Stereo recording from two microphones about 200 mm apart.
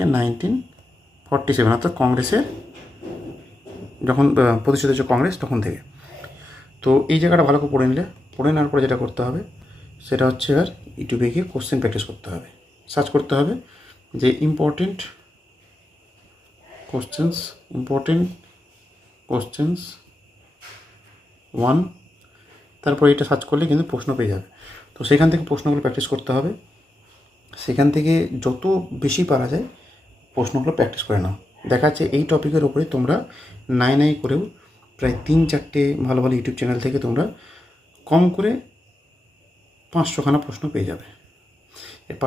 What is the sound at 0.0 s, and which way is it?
Speech, 10° right (ahead or behind).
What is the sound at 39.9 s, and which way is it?
Speech, centre (ahead or behind).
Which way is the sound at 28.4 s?
5° left (ahead or behind).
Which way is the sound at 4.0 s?
10° right (ahead or behind).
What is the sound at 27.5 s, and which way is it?
Speech, 30° left (ahead or behind).